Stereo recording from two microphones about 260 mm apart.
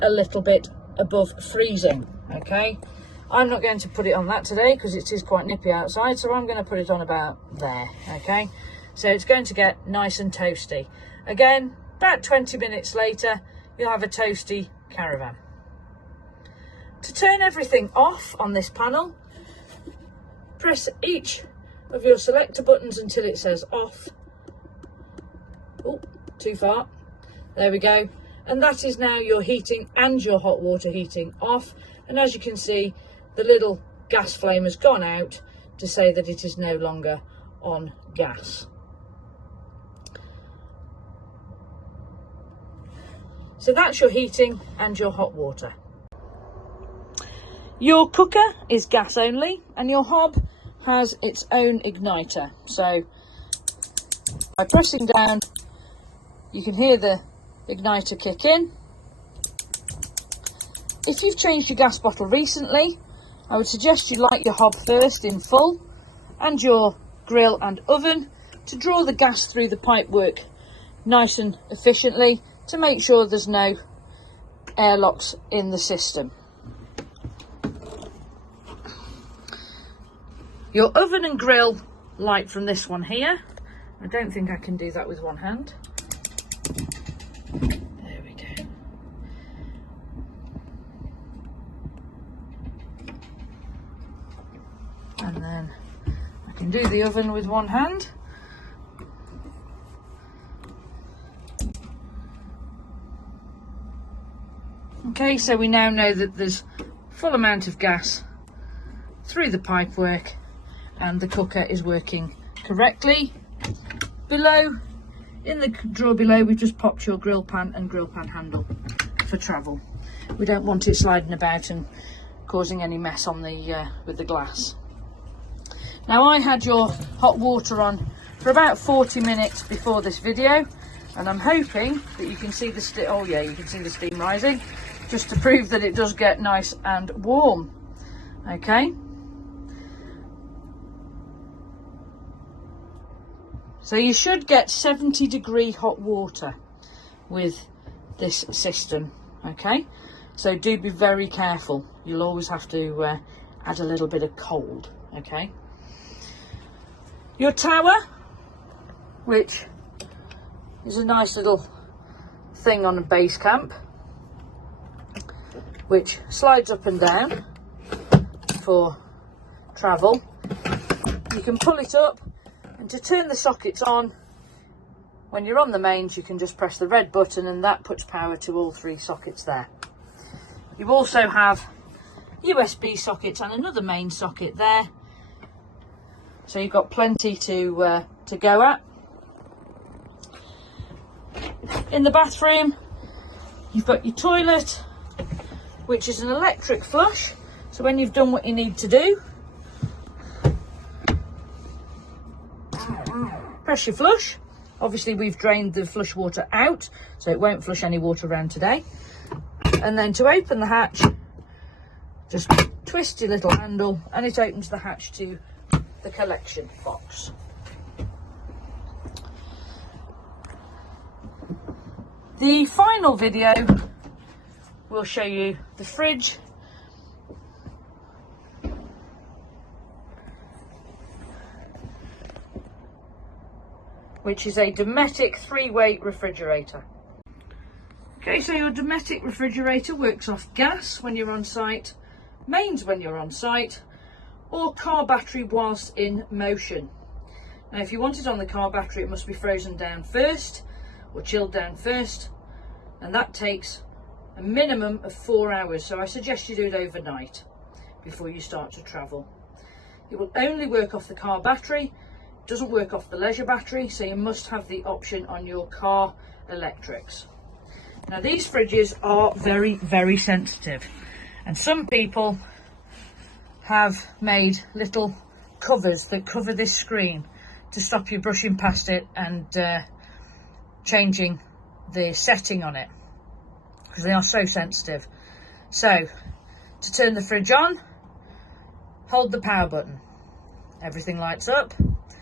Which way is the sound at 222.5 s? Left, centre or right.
Centre.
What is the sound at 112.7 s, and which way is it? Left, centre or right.
A woman's voice, centre.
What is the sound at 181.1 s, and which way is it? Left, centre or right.
Speech, centre.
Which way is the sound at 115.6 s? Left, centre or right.
Centre.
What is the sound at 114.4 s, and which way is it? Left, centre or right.
A woman's voice, centre.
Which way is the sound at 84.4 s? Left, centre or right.
Centre.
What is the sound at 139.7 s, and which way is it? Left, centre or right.
Vehicle, centre.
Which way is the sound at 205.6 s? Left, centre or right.
Centre.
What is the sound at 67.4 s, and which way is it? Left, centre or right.
A woman's voice, centre.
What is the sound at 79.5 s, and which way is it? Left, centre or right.
Music, centre.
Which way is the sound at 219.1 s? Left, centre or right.
Centre.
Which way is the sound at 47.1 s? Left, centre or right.
Centre.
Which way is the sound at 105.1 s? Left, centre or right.
Centre.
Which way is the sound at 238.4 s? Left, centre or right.
Centre.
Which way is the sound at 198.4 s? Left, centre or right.
Centre.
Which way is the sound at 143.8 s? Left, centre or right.
Centre.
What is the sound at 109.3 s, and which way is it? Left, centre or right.
Speech, centre.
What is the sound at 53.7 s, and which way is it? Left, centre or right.
Creak, centre.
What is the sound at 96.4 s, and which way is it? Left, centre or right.
Speech, centre.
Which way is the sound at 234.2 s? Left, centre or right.
Centre.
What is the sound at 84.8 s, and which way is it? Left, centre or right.
A woman's voice, centre.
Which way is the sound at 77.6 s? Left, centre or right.
Centre.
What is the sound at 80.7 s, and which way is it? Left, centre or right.
A woman's voice, centre.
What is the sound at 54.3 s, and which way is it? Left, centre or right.
Speech, centre.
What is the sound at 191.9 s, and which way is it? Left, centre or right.
A woman's voice, left.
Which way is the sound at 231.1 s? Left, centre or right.
Left.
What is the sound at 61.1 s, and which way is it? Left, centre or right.
A man's voice, centre.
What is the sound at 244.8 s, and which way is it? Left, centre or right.
A woman's voice, centre.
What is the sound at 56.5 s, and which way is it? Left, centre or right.
Speech, centre.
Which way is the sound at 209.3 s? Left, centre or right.
Centre.